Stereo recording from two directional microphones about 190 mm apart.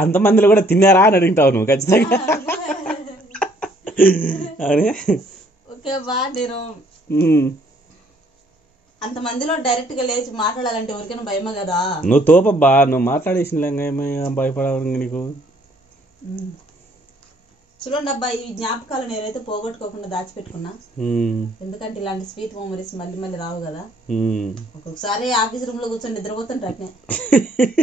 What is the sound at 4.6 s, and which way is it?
A man's voice, 5° left (ahead or behind).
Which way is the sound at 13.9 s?
15° left (ahead or behind).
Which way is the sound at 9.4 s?
25° left (ahead or behind).